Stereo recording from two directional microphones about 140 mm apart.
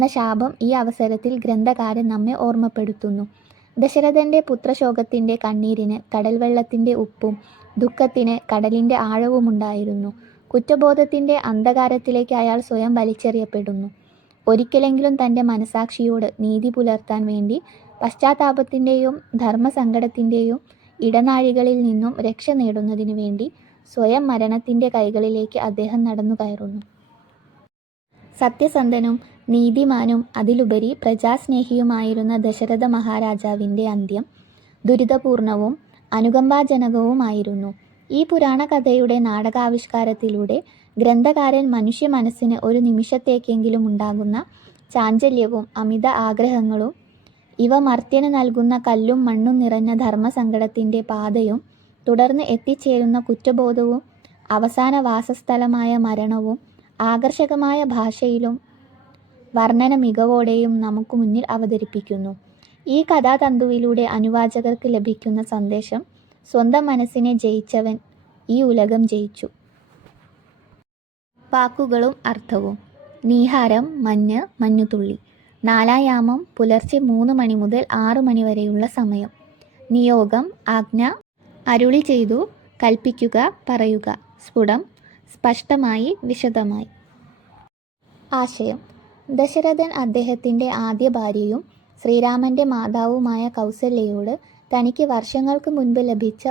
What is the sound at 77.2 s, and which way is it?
A woman's voice, 50° right (ahead or behind).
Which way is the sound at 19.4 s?
30° right (ahead or behind).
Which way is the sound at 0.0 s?
25° right (ahead or behind).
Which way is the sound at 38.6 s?
40° right (ahead or behind).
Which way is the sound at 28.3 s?
40° right (ahead or behind).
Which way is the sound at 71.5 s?
55° right (ahead or behind).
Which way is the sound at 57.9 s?
40° right (ahead or behind).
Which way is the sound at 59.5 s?
40° right (ahead or behind).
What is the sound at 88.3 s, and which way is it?
Speech, 30° right (ahead or behind).